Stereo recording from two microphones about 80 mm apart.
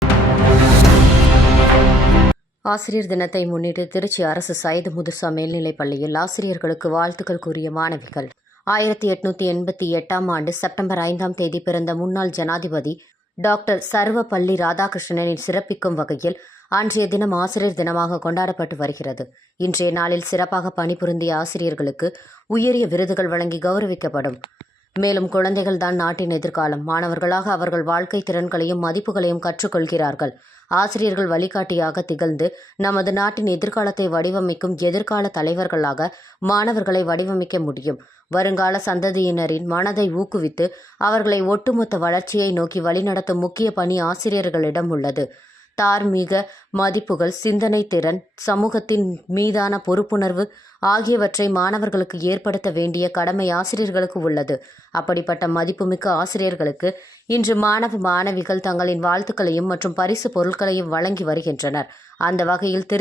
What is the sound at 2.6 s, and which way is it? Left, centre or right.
A woman's voice, left.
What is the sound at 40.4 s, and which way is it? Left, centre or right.
Speech, left.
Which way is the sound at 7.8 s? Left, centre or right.
Left.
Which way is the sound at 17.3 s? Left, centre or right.
Left.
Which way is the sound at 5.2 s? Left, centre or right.
Left.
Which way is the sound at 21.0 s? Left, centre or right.
Left.